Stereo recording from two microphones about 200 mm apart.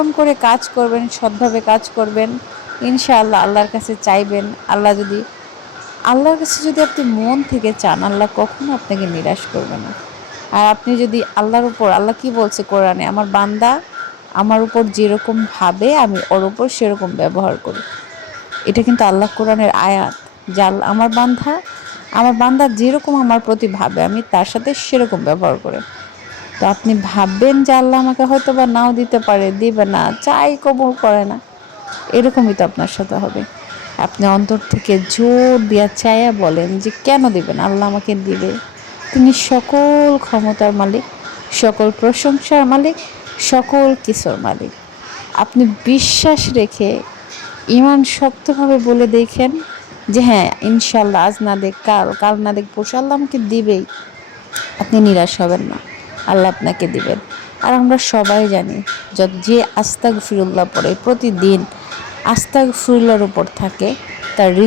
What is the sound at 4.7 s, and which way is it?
Speech, 35° left (ahead or behind).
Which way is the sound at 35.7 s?
35° left (ahead or behind).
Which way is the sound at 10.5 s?
35° left (ahead or behind).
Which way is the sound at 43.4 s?
30° left (ahead or behind).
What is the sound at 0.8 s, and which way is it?
Speech, 35° left (ahead or behind).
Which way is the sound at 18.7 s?
30° left (ahead or behind).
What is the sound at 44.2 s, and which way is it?
Speech, 35° left (ahead or behind).